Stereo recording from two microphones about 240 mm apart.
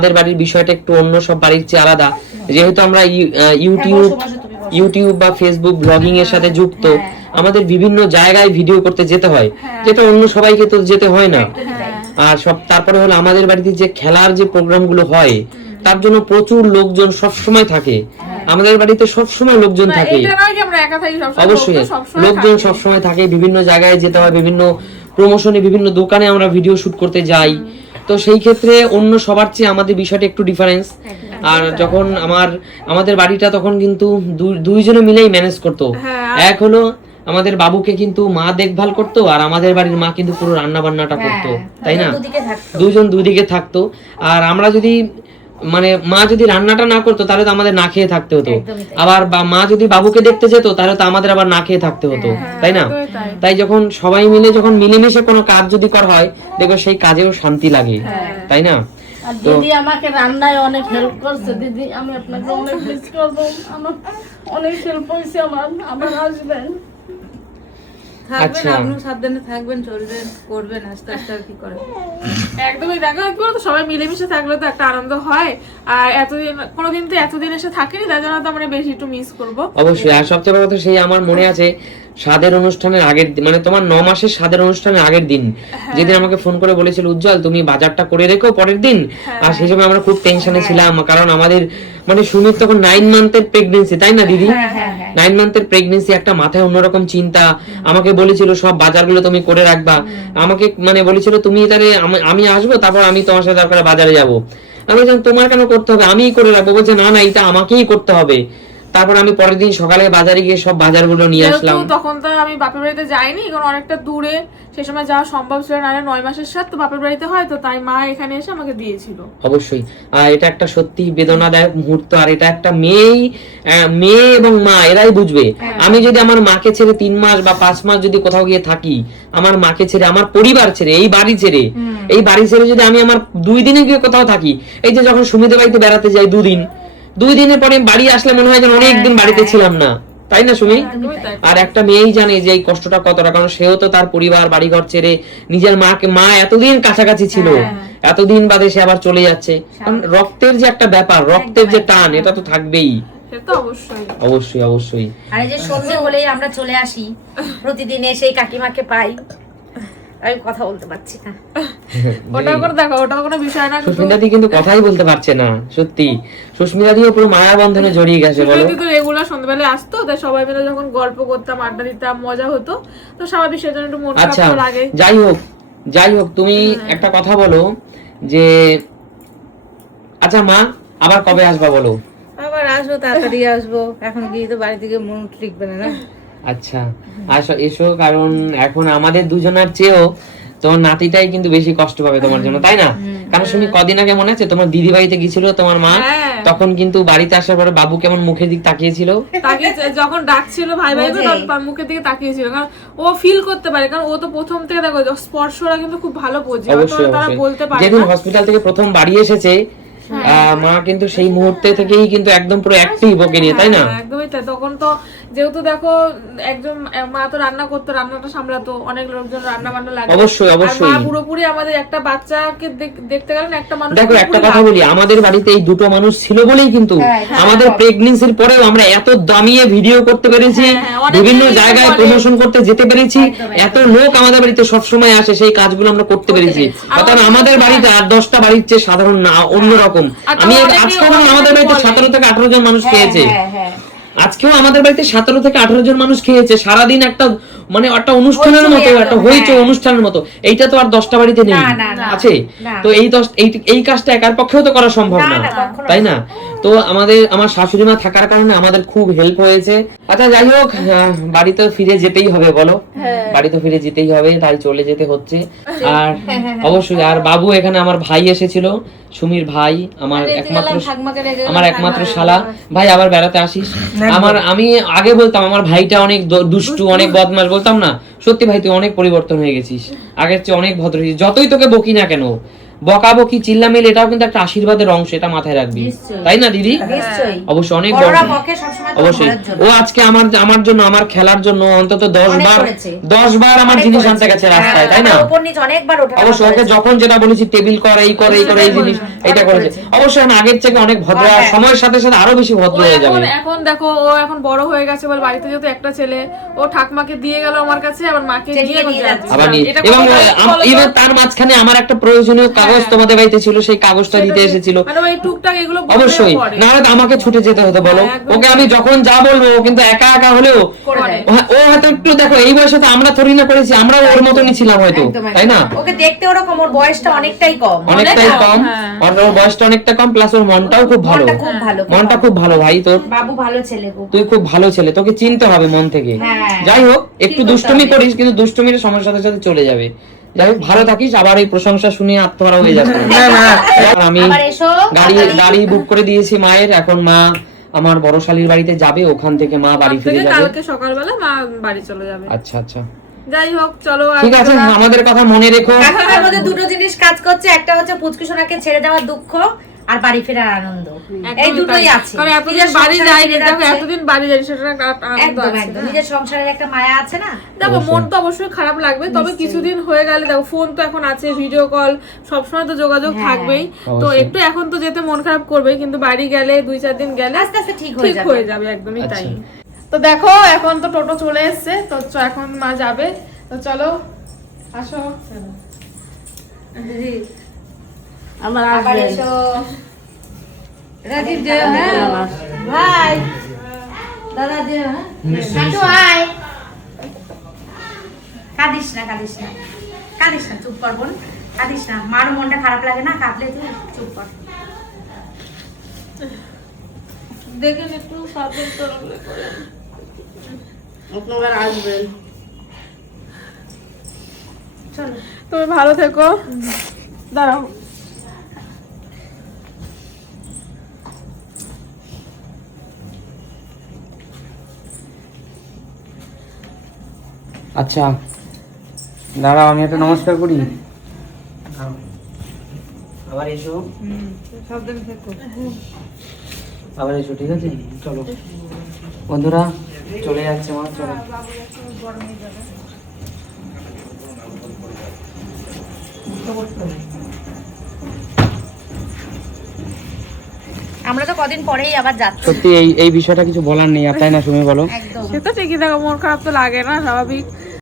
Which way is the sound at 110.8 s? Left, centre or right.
Right.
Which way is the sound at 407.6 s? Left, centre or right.
Centre.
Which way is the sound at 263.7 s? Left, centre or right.
Right.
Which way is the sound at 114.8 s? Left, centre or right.
Centre.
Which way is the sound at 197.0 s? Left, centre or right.
Left.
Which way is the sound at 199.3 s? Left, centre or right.
Centre.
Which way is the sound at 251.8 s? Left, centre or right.
Centre.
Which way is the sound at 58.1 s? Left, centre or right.
Centre.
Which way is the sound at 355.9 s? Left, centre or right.
Centre.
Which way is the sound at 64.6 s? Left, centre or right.
Centre.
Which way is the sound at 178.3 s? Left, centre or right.
Right.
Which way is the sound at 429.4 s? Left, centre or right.
Centre.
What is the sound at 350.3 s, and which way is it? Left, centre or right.
A woman's voice, centre.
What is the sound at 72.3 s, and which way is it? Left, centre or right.
A woman's voice, centre.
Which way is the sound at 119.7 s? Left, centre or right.
Right.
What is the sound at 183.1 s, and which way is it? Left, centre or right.
A woman's voice, centre.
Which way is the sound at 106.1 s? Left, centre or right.
Right.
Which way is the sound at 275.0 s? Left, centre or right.
Centre.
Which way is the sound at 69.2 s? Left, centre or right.
Centre.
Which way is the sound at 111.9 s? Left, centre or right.
Centre.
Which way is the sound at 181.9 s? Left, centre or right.
Centre.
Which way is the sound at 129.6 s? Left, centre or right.
Right.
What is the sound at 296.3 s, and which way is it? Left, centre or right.
Speech, right.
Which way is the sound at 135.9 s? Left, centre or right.
Right.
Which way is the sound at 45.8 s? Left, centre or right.
Centre.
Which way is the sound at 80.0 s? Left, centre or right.
Right.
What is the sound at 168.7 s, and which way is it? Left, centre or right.
A woman's voice, centre.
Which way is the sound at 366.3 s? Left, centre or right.
Centre.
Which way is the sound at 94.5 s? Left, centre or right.
Centre.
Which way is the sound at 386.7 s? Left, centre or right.
Centre.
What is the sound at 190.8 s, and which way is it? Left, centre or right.
Speech, right.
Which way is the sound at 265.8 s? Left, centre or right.
Centre.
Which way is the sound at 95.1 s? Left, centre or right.
Right.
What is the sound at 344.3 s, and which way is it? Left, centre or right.
A woman's voice, centre.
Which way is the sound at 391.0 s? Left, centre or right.
Centre.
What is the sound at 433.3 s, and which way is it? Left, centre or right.
Speech, centre.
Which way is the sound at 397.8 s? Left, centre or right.
Centre.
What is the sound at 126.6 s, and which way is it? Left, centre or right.
Speech, right.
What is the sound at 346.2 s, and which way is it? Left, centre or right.
Speech, left.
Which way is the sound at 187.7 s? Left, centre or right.
Right.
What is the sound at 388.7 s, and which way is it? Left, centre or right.
A woman's voice, centre.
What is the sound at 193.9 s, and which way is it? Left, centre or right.
Speech, right.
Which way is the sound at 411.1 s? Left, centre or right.
Centre.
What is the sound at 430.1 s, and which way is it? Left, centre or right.
Speech, centre.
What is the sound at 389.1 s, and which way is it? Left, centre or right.
A woman's voice, centre.